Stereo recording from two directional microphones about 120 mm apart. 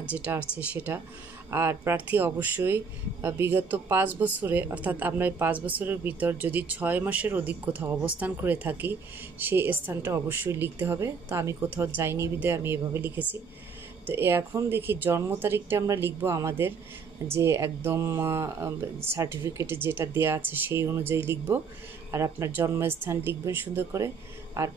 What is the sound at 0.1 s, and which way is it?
Speech, 15° right (ahead or behind).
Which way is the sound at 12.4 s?
20° right (ahead or behind).